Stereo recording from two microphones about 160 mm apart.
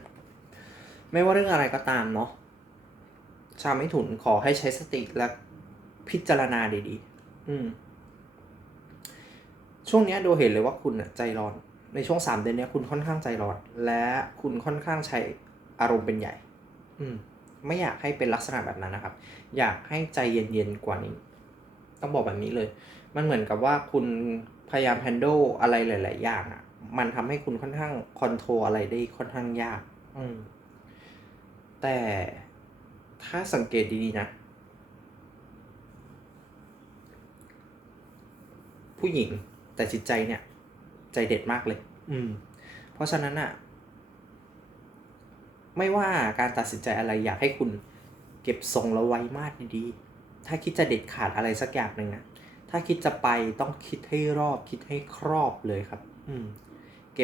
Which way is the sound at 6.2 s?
10° right (ahead or behind).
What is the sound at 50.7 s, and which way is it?
Speech, 10° right (ahead or behind).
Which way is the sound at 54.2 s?
15° right (ahead or behind).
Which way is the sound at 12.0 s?
5° right (ahead or behind).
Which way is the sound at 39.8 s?
10° right (ahead or behind).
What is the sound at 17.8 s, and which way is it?
Speech, 5° right (ahead or behind).